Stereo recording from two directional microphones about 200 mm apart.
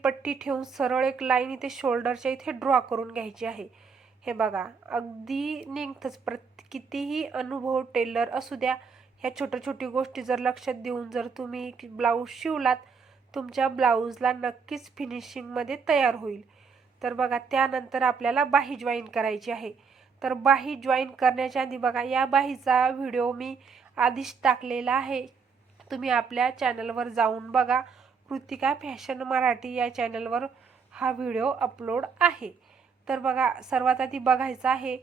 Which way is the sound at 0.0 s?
5° right (ahead or behind).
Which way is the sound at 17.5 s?
Centre (ahead or behind).